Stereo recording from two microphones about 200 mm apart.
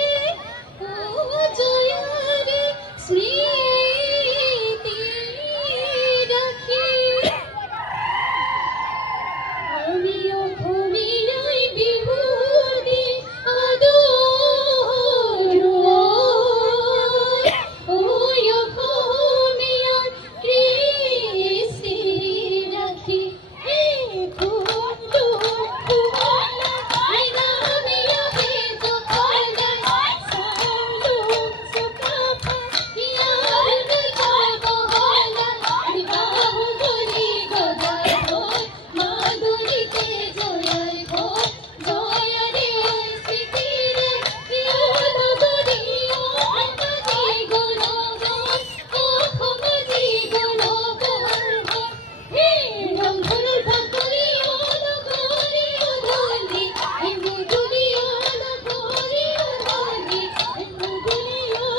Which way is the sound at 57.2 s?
25° left (ahead or behind).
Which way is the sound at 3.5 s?
25° left (ahead or behind).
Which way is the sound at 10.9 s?
25° left (ahead or behind).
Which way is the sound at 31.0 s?
25° left (ahead or behind).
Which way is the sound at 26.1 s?
25° left (ahead or behind).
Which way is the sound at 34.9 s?
25° left (ahead or behind).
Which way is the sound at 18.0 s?
25° left (ahead or behind).